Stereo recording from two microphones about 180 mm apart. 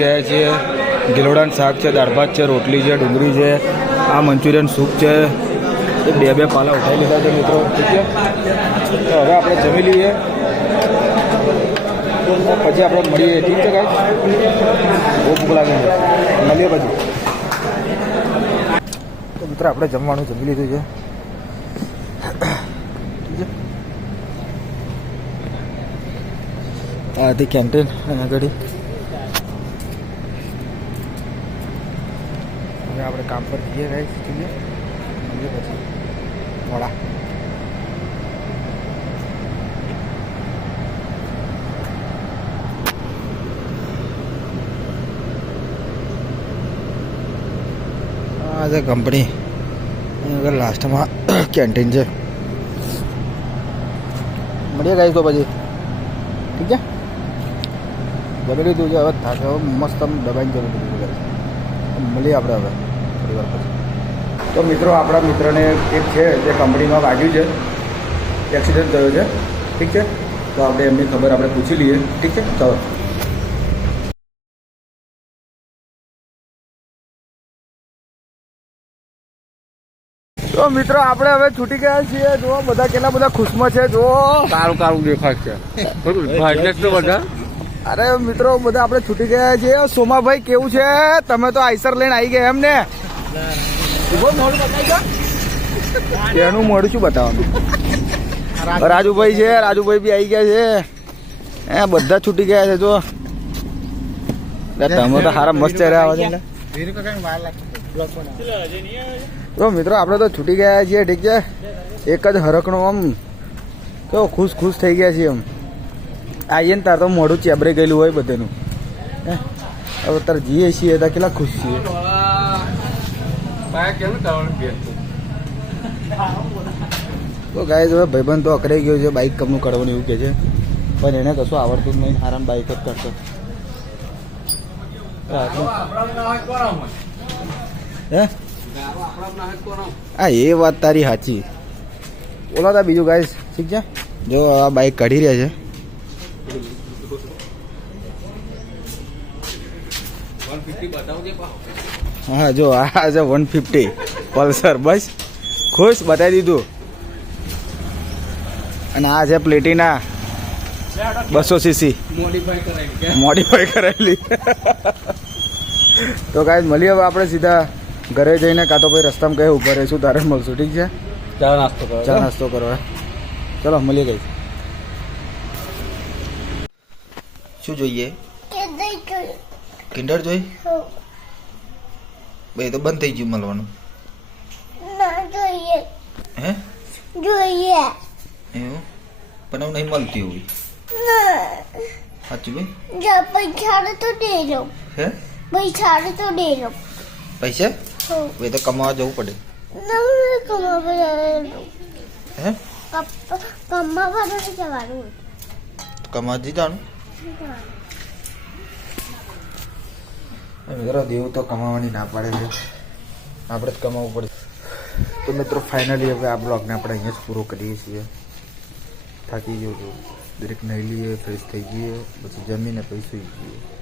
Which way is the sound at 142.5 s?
10° left (ahead or behind).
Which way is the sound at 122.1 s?
35° right (ahead or behind).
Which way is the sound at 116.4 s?
20° left (ahead or behind).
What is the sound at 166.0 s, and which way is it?
Speech, 15° left (ahead or behind).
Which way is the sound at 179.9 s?
Centre (ahead or behind).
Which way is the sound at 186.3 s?
Centre (ahead or behind).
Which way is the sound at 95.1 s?
45° right (ahead or behind).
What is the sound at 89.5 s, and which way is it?
Speech, 20° left (ahead or behind).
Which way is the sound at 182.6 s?
Centre (ahead or behind).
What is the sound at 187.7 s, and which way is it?
Child singing, 30° left (ahead or behind).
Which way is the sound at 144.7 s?
5° left (ahead or behind).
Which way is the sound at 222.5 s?
10° left (ahead or behind).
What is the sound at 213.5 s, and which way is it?
Speech, 25° left (ahead or behind).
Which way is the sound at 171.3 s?
30° left (ahead or behind).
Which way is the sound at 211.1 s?
15° left (ahead or behind).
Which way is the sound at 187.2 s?
30° left (ahead or behind).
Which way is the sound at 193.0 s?
45° left (ahead or behind).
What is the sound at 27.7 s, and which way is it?
Speech, 10° left (ahead or behind).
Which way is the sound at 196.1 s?
30° left (ahead or behind).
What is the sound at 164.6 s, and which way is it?
A man's voice, 35° left (ahead or behind).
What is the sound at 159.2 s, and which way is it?
Speech, 5° left (ahead or behind).